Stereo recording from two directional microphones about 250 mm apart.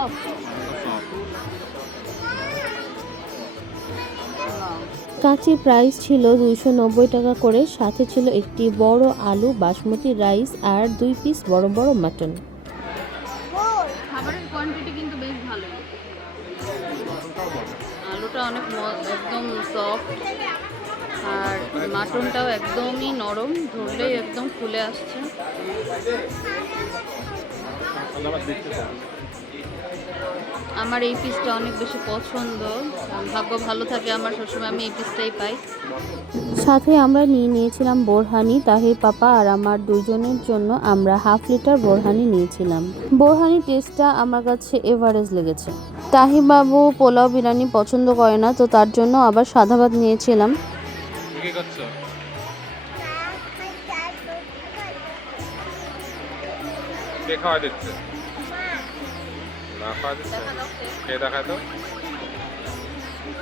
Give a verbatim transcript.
কাঁচি প্রাইস ছিল দুইশো নব্বই টাকা করে, সাথে ছিল একটি বড় আলু, বাসমতি রাইস আর দুই পিস বড় বড় মাটন। খাবারের কোয়ান্টিটি কিন্তু বেশ ভালো, আলুটা অনেক একদম সফট আর মাটনটাও একদমই নরম, ধরলেই একদম ফুলে আসছে। আমার এই পিসটা অনেক বেশি পছন্দ, ভাগ্য ভালো থাকে আমার সবসময় আমি এই পিসটাই পাই। সাথে আমরা নিয়ে নিয়েছিলাম বোরহানি, তাহির পাপা আর আমার দুইজনের জন্য আমরা হাফ লিটার বোরহানি নিয়েছিলাম। বোরহানি টেস্টটা আমার কাছে এভারেজ লেগেছে। তাহির বাবু পোলাও বিরিয়ানি পছন্দ করে না, তো তার জন্য আবার সাদা ভাত নিয়েছিলাম। দেখা তো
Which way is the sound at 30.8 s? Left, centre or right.
Centre.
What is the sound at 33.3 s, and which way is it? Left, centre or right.
Speech, centre.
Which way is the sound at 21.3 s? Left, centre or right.
Centre.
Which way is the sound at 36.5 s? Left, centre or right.
Right.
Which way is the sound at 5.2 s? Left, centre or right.
Right.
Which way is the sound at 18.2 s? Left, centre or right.
Centre.